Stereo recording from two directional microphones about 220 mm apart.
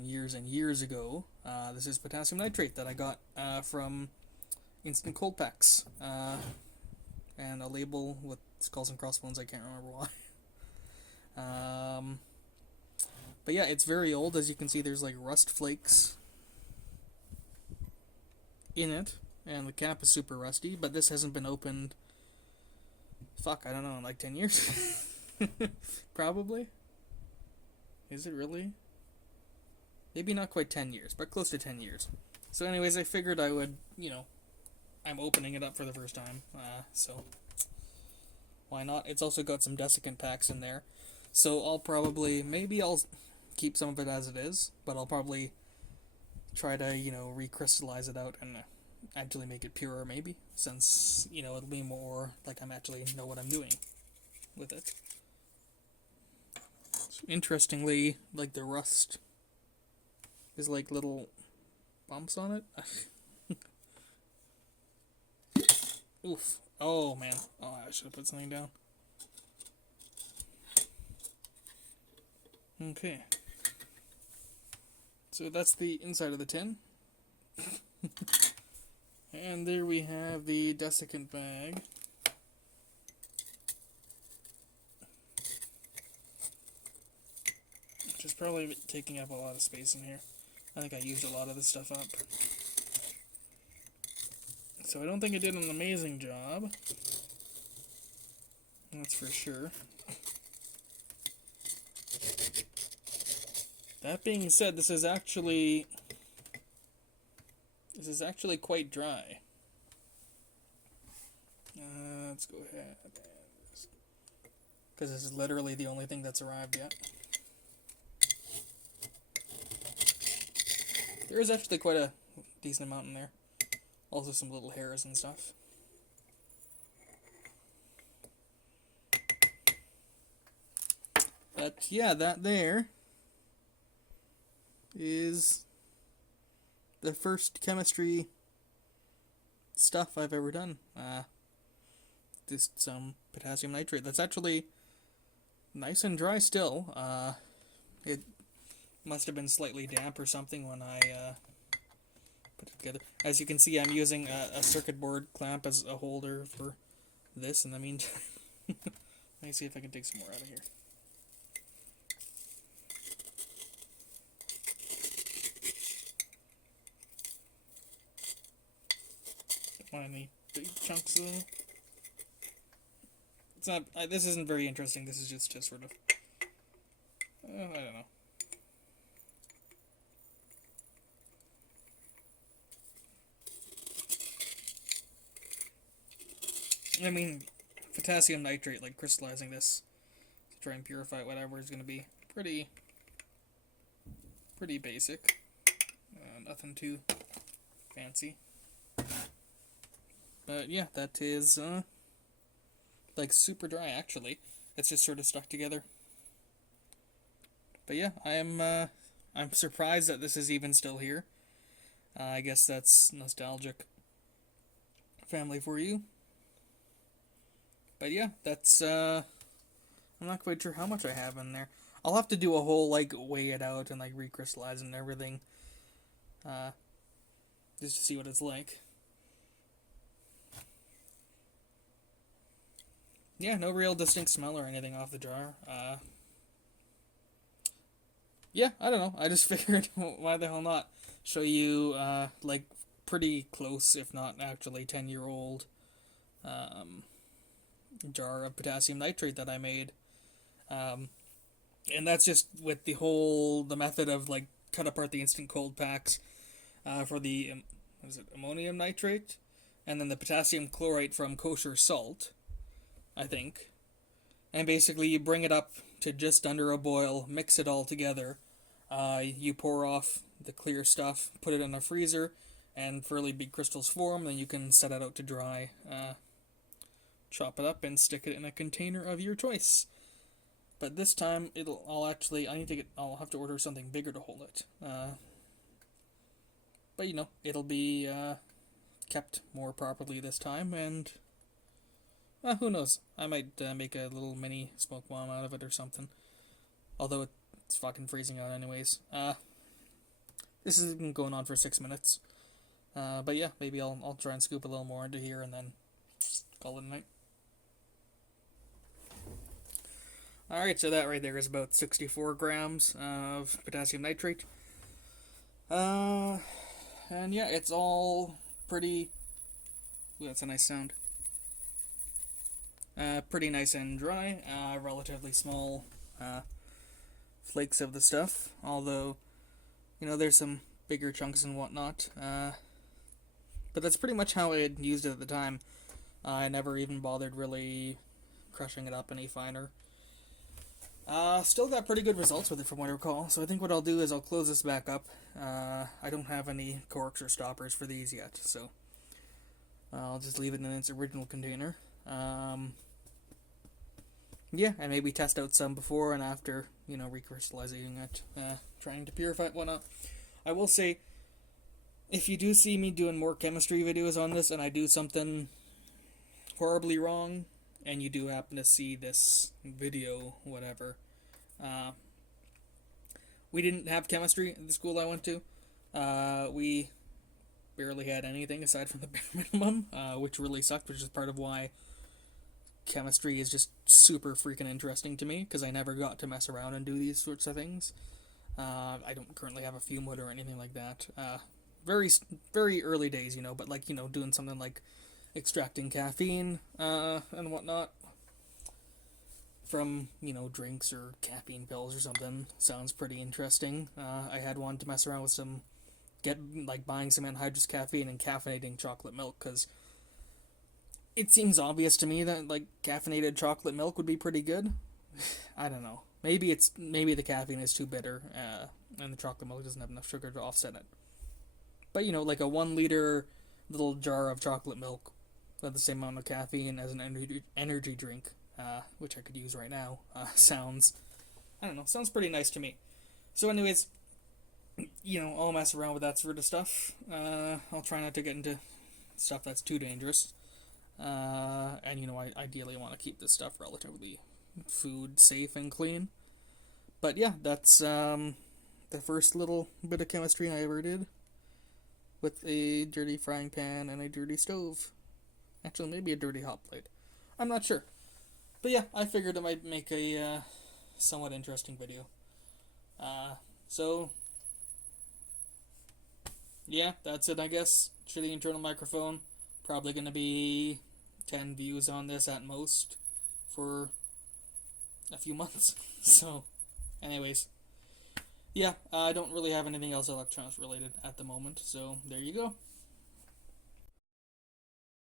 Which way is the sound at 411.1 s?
20° left (ahead or behind).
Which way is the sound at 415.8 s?
15° left (ahead or behind).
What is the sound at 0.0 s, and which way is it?
Speech, 20° left (ahead or behind).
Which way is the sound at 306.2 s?
20° left (ahead or behind).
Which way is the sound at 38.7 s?
30° left (ahead or behind).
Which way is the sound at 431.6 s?
35° left (ahead or behind).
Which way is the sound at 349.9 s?
20° left (ahead or behind).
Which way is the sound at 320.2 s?
30° left (ahead or behind).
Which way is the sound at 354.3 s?
15° left (ahead or behind).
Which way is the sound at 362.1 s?
30° left (ahead or behind).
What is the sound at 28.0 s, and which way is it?
Speech, 25° left (ahead or behind).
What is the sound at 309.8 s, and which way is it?
Speech, 10° left (ahead or behind).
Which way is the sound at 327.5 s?
10° left (ahead or behind).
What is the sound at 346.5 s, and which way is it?
Speech, 10° left (ahead or behind).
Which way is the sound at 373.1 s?
30° left (ahead or behind).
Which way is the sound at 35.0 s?
30° left (ahead or behind).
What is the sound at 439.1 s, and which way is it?
Speech, 30° left (ahead or behind).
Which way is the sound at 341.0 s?
30° left (ahead or behind).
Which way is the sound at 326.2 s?
15° left (ahead or behind).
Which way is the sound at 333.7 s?
20° left (ahead or behind).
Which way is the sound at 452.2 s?
20° left (ahead or behind).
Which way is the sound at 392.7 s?
15° left (ahead or behind).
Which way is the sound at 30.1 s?
25° left (ahead or behind).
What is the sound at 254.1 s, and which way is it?
A man's voice, 25° left (ahead or behind).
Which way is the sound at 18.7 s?
15° left (ahead or behind).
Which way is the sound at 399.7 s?
30° left (ahead or behind).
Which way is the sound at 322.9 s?
45° left (ahead or behind).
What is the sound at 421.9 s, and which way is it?
Speech, 20° left (ahead or behind).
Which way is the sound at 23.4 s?
20° left (ahead or behind).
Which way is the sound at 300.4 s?
15° left (ahead or behind).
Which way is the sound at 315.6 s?
5° left (ahead or behind).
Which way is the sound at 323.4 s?
40° left (ahead or behind).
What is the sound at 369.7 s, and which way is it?
Speech, 30° left (ahead or behind).